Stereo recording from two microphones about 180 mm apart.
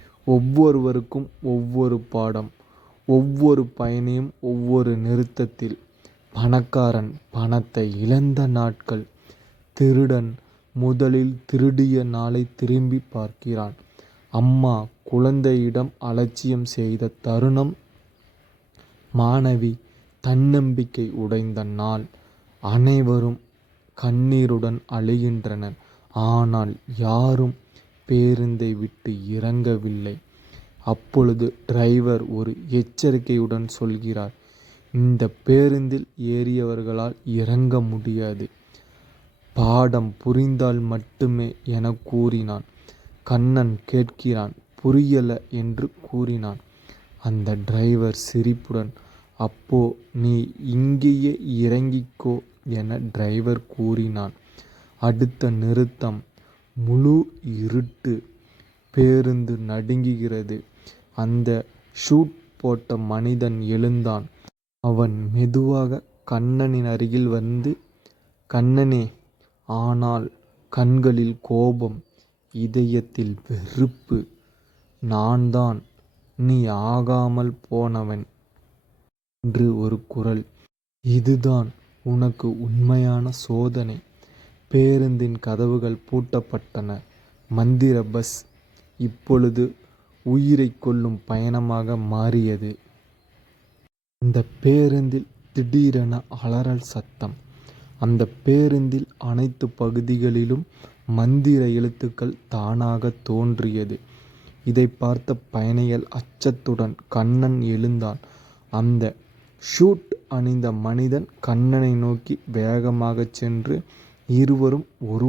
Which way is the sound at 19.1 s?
25° right (ahead or behind).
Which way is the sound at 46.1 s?
20° right (ahead or behind).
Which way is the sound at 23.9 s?
20° right (ahead or behind).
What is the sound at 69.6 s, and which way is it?
Speech, 20° right (ahead or behind).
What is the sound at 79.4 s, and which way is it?
Speech, 20° right (ahead or behind).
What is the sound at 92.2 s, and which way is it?
Speech, 20° right (ahead or behind).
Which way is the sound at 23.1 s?
20° right (ahead or behind).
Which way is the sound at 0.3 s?
20° right (ahead or behind).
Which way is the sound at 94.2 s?
25° right (ahead or behind).